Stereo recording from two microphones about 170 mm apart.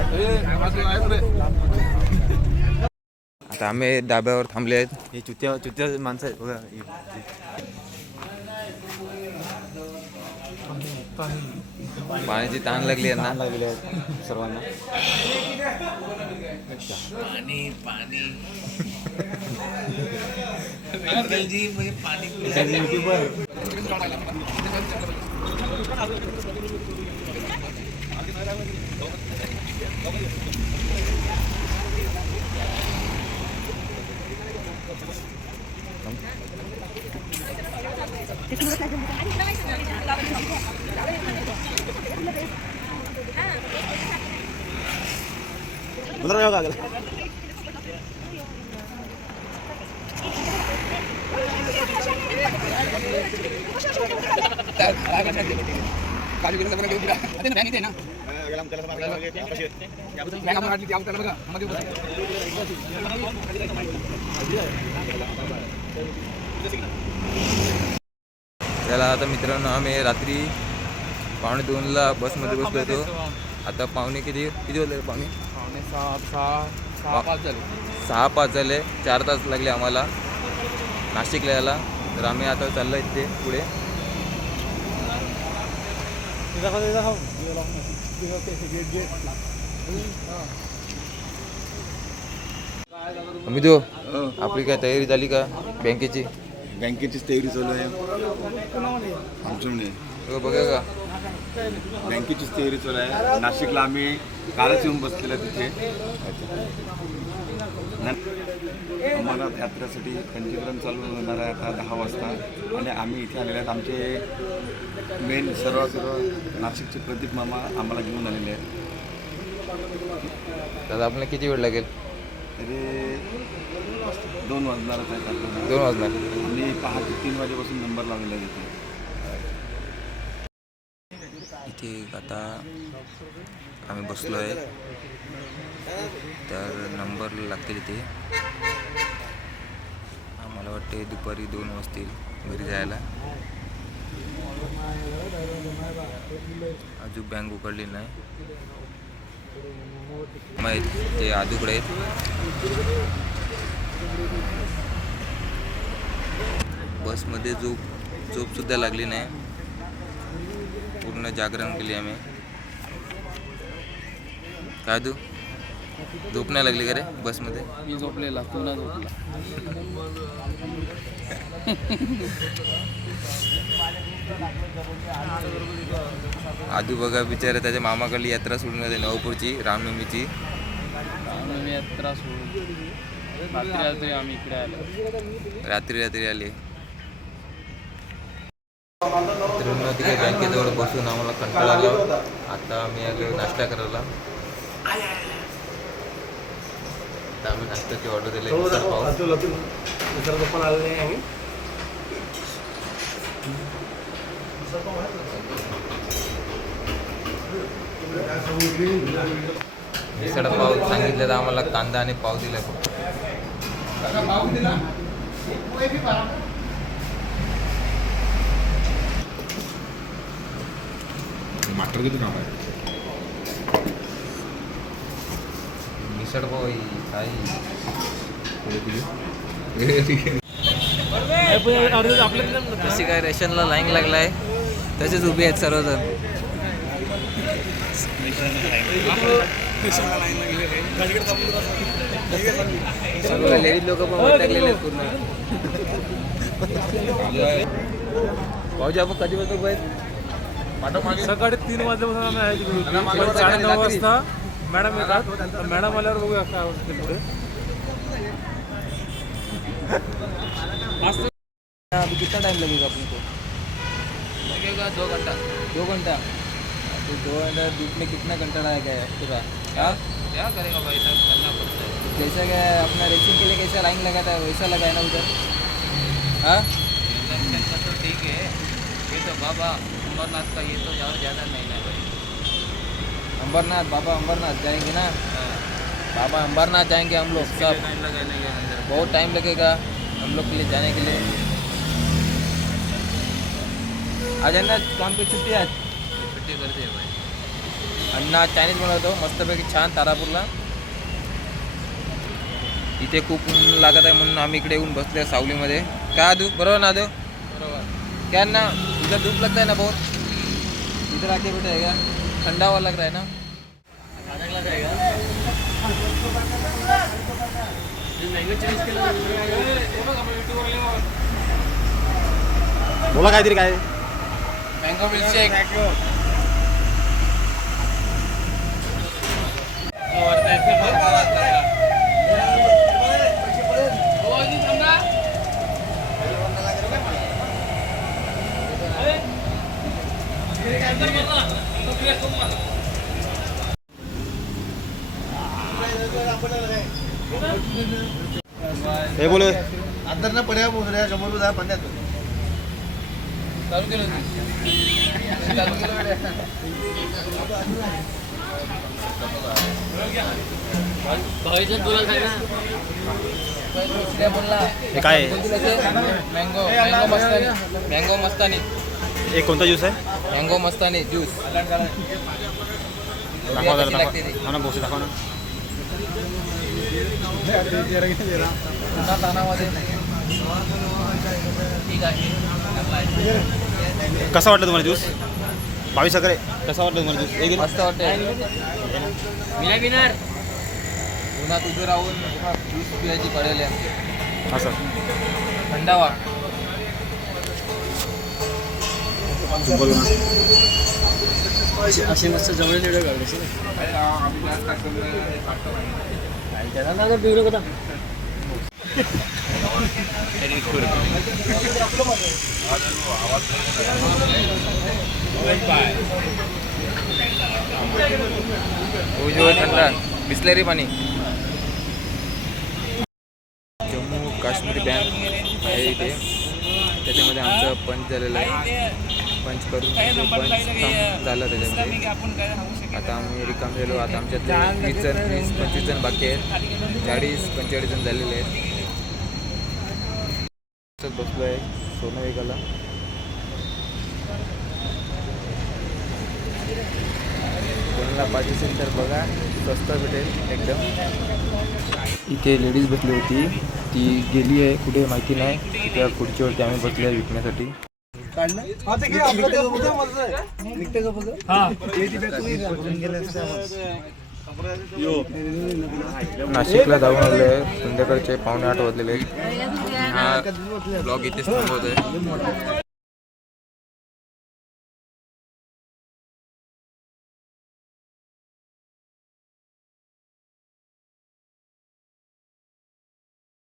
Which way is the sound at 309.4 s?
20° left (ahead or behind).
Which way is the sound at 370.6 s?
60° right (ahead or behind).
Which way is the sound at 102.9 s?
10° right (ahead or behind).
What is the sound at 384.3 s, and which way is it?
Speech, centre (ahead or behind).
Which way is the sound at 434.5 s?
65° right (ahead or behind).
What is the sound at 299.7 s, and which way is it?
Speech, 20° left (ahead or behind).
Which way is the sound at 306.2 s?
25° right (ahead or behind).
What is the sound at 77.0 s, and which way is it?
Speech, 60° right (ahead or behind).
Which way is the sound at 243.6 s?
15° left (ahead or behind).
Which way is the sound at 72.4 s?
10° right (ahead or behind).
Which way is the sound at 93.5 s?
20° right (ahead or behind).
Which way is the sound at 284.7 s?
25° left (ahead or behind).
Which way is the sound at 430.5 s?
60° right (ahead or behind).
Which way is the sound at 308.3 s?
20° right (ahead or behind).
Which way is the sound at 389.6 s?
75° right (ahead or behind).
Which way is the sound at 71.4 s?
Centre (ahead or behind).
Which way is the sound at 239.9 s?
55° right (ahead or behind).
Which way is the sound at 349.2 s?
Centre (ahead or behind).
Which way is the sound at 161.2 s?
Centre (ahead or behind).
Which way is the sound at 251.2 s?
20° left (ahead or behind).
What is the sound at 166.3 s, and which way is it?
Speech, 20° right (ahead or behind).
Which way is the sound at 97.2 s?
45° right (ahead or behind).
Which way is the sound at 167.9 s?
15° left (ahead or behind).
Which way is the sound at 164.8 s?
15° right (ahead or behind).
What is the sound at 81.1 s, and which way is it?
Speech, centre (ahead or behind).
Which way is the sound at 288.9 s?
20° left (ahead or behind).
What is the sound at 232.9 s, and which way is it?
Speech, centre (ahead or behind).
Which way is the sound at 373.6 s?
5° left (ahead or behind).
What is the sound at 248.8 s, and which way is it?
Speech, 5° right (ahead or behind).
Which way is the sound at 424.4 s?
Centre (ahead or behind).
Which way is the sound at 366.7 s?
60° left (ahead or behind).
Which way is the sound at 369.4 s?
5° right (ahead or behind).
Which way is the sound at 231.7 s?
35° right (ahead or behind).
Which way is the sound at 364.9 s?
Centre (ahead or behind).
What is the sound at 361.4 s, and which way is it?
Speech, 40° right (ahead or behind).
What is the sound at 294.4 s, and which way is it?
Speech, 15° left (ahead or behind).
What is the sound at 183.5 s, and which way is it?
Speech, 20° left (ahead or behind).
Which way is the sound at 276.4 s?
25° left (ahead or behind).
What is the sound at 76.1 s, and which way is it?
Speech, 45° right (ahead or behind).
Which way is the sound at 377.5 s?
35° left (ahead or behind).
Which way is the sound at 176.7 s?
25° right (ahead or behind).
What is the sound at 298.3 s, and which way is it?
Speech, 20° left (ahead or behind).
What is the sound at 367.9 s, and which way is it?
Speech, 55° right (ahead or behind).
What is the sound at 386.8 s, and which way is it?
Speech, 40° right (ahead or behind).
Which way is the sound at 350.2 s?
25° left (ahead or behind).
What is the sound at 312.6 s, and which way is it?
Speech, 15° left (ahead or behind).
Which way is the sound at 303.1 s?
5° right (ahead or behind).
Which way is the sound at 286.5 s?
20° left (ahead or behind).